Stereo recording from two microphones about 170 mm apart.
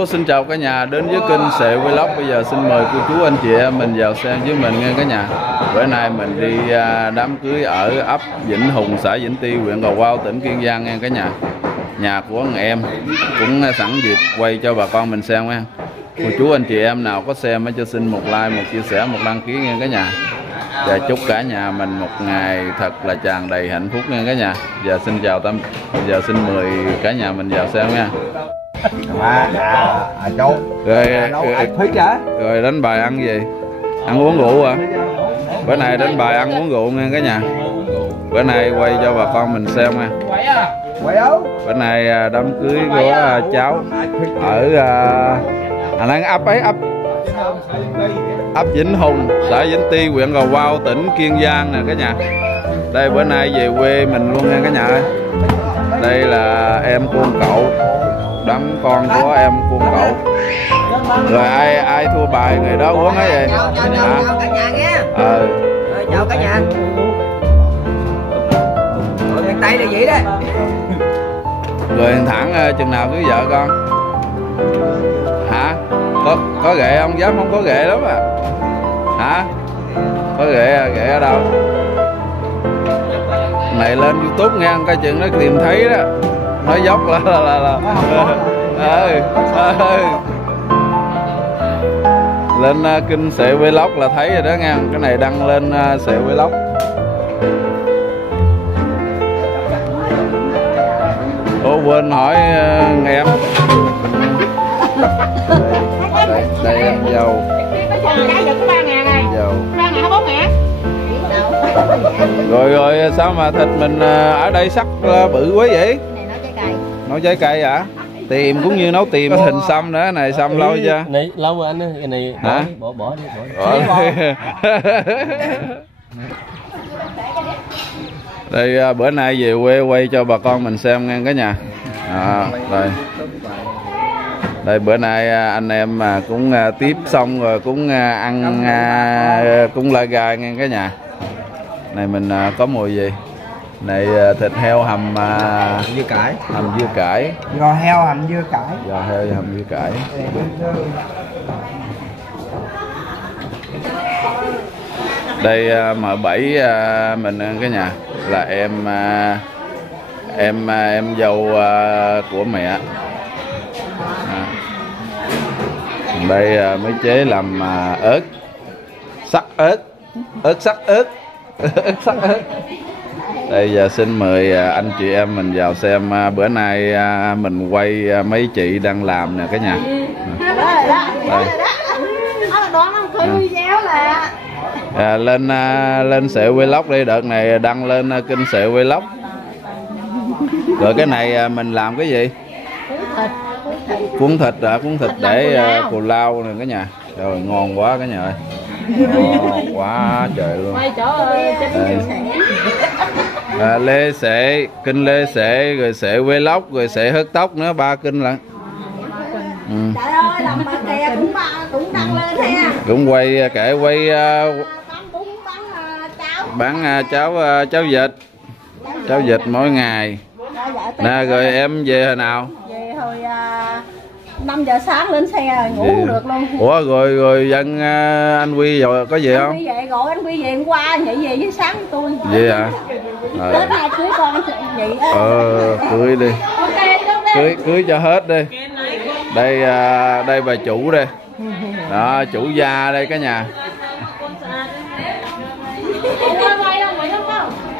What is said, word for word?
Xin chào cả nhà đến với kênh Sệ Vlog. Bây giờ xin mời cô chú anh chị em mình vào xem với mình nghe cả nhà. Bữa nay mình đi đám cưới ở ấp Vĩnh Hùng, xã Vĩnh Tuy, huyện Gò Quao, tỉnh Kiên Giang nghe cả nhà. Nhà của anh em cũng sẵn dịp quay cho bà con mình xem nha. Cô chú anh chị em nào có xem cho xin một like, một chia sẻ, một đăng ký nghe cả nhà. Và chúc cả nhà mình một ngày thật là tràn đầy hạnh phúc nghe cả nhà. Giờ xin chào tâm, giờ xin mời cả nhà mình vào xem nha. À, à, à, chú. Rồi, rồi, rồi đánh bài ăn gì? Ăn uống rượu à? Bữa nay đánh bài ăn uống rượu nghe cả nhà. Bữa nay quay cho bà con mình xem nha. Bữa nay đám cưới của cháu ở à, đang ấp ấy ấp ấp Vĩnh Hùng, xã Vĩnh Tuy, huyện Gò Quao, tỉnh Kiên Giang nè cả nhà. Đây bữa nay về quê mình luôn nha cả nhà ơi. Đây là em con cậu, đám con của em con cậu. Rồi ai ai thua bài người đó uống cái gì? Chào cả nhà nghe. Ờ. Chào cả nhà. Rồi thằng Tây là vậy đó. Rồi thằng Thẳng chừng nào cưới vợ con? Hả? Có có ghệ không? Dám không có ghệ lắm à. Hả? Có ghệ ghệ ở đâu? Này lên YouTube nghe, coi chừng nó tìm thấy đó. Nói dốc là là là, là. Ừ, ừ. Lên uh, kênh Sệ Vlog là thấy rồi đó nha. Cái này đăng lên uh, Sệ Vlog. Ô quên hỏi uh, em. Đây, đây em dâu. Dâu. Rồi rồi sao mà thịt mình uh, ở đây sắc uh, bự quá vậy? Nấu trái cây hả? Tìm cũng như nấu tìm hình xăm nữa này, xăm lâu chưa? Này lâu rồi anh ơi, cái này bỏ đi, bỏ bỏ đi, bỏ đi. Đây bữa nay về quê quay cho bà con mình xem nghe cả nhà. À, đây. Đây bữa nay anh em mà cũng tiếp xong rồi cũng ăn cũng lại gà nghe cả nhà. Này mình có mùi gì? Này thịt heo hầm uh, dưa cải, hầm dưa cải, giò heo hầm dưa cải, giò heo hầm dưa cải. Đây uh, M bảy uh, mình cái nhà là em uh, em uh, em dâu uh, của mẹ. À. Đây uh, mới chế làm uh, ớt, sắc ớt, ớt sắc ớt, ớt sắc ớt. Đây giờ xin mời anh chị em mình vào xem bữa nay mình quay mấy chị đang làm nè cả nhà. Đây. À, lên lên Sệ Vlog đi, đợt này đăng lên kênh Sệ Vlog. Rồi cái này mình làm cái gì? Cuốn thịt à, cuốn thịt để cù lao nè cả nhà. Rồi ngon quá cả nhà ơi. Ngon quá trời luôn. À, Lê Sệ, kênh Lê Sệ, rồi Sệ Vlog, rồi Sệ hớt tóc nữa, ba kênh lận. Ừ. Trời ơi, làm bà kè cũng, cũng đăng lên nha. Cũng quay, kể quay uh, bán uh, cháo uh, cháo vịt, cháo vịt mỗi ngày. Nè rồi em về hồi nào? Về hồi uh, năm giờ sáng lên xe rồi, ngủ không được luôn. Ủa rồi rồi dân uh, anh Quy rồi có về không? Anh Quy về, gọi anh Quy về hôm qua, nhảy về với sáng tôi. Vậy hả? À? Tết hai cưới con vậy á. Ờ, cưới đi. Cưới cưới cho hết đi. Đây uh, đây bà chủ đây. Đó, chủ gia đây cả nhà.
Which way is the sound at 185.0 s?
Centre (ahead or behind).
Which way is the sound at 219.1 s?
Centre (ahead or behind).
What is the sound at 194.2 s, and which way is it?
Speech, 5° left (ahead or behind).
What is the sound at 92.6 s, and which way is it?
Speech, 5° right (ahead or behind).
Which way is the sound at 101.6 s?
Centre (ahead or behind).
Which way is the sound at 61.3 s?
Centre (ahead or behind).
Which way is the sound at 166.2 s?
5° right (ahead or behind).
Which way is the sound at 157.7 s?
5° right (ahead or behind).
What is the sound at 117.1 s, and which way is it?
Music, centre (ahead or behind).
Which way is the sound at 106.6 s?
5° left (ahead or behind).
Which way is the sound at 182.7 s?
25° left (ahead or behind).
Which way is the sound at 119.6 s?
Centre (ahead or behind).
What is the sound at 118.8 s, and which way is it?
Speech, 5° right (ahead or behind).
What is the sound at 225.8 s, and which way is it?
Speech, centre (ahead or behind).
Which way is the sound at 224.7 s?
15° right (ahead or behind).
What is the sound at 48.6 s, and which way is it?
Speech, centre (ahead or behind).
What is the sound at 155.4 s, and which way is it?
Speech, centre (ahead or behind).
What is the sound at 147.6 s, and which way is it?
Speech, 10° right (ahead or behind).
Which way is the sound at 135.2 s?
Centre (ahead or behind).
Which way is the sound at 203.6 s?
Centre (ahead or behind).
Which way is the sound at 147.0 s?
5° left (ahead or behind).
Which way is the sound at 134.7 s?
Centre (ahead or behind).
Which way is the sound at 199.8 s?
Centre (ahead or behind).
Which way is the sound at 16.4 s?
Centre (ahead or behind).